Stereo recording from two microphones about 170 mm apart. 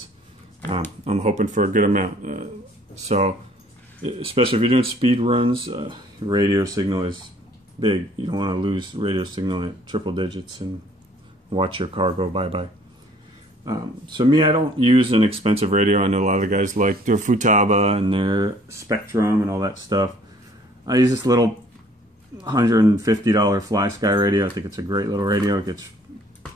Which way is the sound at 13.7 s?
25° right (ahead or behind).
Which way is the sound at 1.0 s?
40° right (ahead or behind).